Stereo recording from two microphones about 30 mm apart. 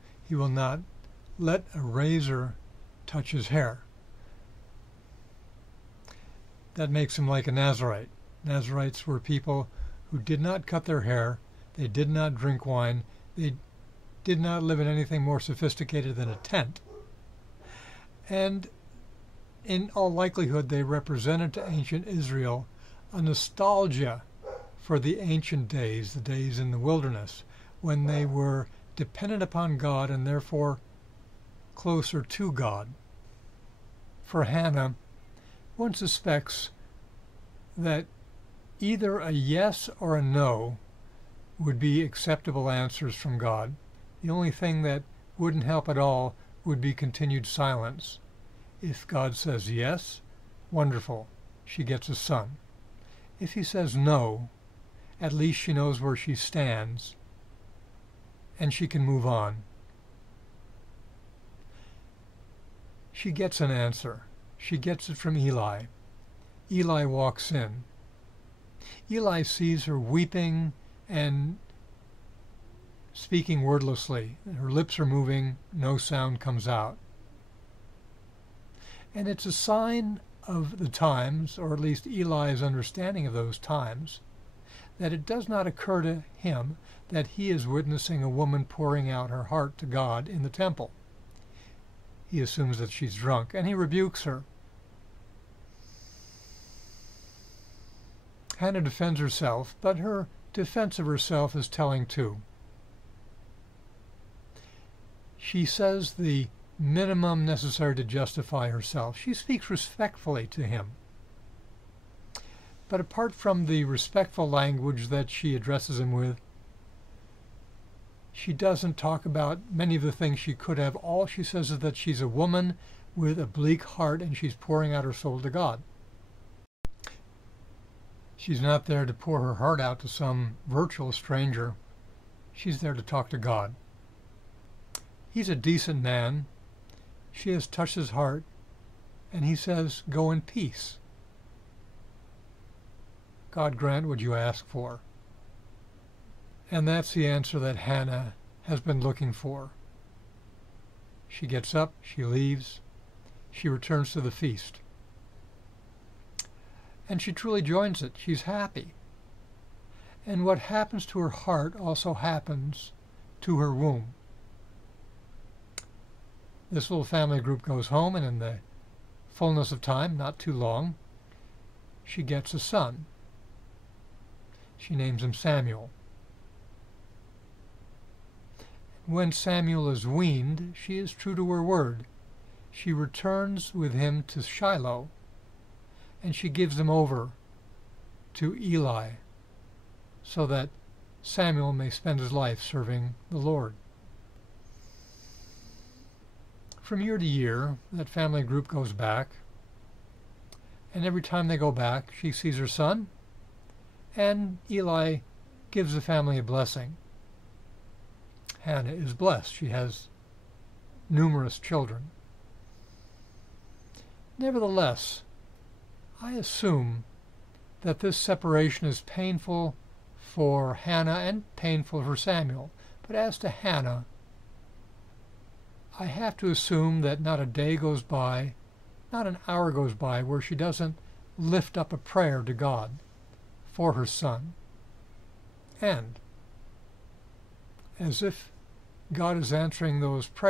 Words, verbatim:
he will not let a razor touch his hair. That makes him like a Nazirite. Nazirites were people who did not cut their hair, they did not drink wine, they did not live in anything more sophisticated than a tent. And in all likelihood, they represented to ancient Israel a nostalgia for the ancient days, the days in the wilderness, when they were dependent upon God and therefore closer to God. For Hannah, one suspects that either a yes or a no would be acceptable answers from God. The only thing that wouldn't help at all would be continued silence. If God says yes, wonderful, she gets a son. If he says no, at least she knows where she stands, and she can move on. She gets an answer. She gets it from Eli. Eli walks in. Eli sees her weeping and speaking wordlessly. Her lips are moving, no sound comes out. And it's a sign of the times, or at least Eli's understanding of those times, that it does not occur to him that he is witnessing a woman pouring out her heart to God in the temple. He assumes that she's drunk, and he rebukes her. Hannah defends herself, but her defense of herself is telling too. She says the minimum necessary to justify herself. She speaks respectfully to him. But apart from the respectful language that she addresses him with, she doesn't talk about many of the things she could have. All she says is that she's a woman with a bleak heart and she's pouring out her soul to God. She's not there to pour her heart out to some virtual stranger. She's there to talk to God. He's a decent man. She has touched his heart, and he says, "Go in peace." God grant what you ask for. And that's the answer that Hannah has been looking for. She gets up, she leaves, she returns to the feast. And she truly joins it. She's happy. And what happens to her heart also happens to her womb. This little family group goes home, and in the fullness of time, not too long, she gets a son. She names him Samuel. When Samuel is weaned, she is true to her word. She returns with him to Shiloh, and she gives him over to Eli so that Samuel may spend his life serving the Lord. From year to year, that family group goes back, and every time they go back, she sees her son, and Eli gives the family a blessing. Hannah is blessed. She has numerous children. Nevertheless, I assume that this separation is painful for Hannah and painful for Samuel. But as to Hannah, I have to assume that not a day goes by, not an hour goes by, where she doesn't lift up a prayer to God for her son. And as if God is answering those prayers,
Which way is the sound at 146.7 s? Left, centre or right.
Left.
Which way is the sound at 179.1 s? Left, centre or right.
Left.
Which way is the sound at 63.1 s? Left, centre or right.
Left.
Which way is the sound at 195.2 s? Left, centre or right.
Left.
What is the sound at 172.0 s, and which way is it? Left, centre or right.
Speech, left.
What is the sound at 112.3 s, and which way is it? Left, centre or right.
Speech, left.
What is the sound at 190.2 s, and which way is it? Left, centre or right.
Speech, left.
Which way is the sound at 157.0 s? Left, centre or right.
Left.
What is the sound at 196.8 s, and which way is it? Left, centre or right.
Speech, left.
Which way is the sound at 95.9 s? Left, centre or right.
Left.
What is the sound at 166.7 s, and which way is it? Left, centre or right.
Speech, left.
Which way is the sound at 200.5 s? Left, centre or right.
Left.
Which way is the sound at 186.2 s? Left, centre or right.
Left.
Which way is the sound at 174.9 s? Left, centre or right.
Left.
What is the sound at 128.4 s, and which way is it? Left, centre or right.
Speech, left.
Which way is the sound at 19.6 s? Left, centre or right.
Left.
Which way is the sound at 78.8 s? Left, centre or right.
Left.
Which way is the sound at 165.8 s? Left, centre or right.
Left.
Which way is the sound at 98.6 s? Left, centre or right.
Left.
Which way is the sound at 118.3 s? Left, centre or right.
Left.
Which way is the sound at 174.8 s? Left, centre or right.
Left.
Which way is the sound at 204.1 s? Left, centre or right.
Left.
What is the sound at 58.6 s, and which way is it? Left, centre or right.
Speech, left.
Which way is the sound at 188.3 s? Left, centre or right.
Left.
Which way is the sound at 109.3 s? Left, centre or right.
Left.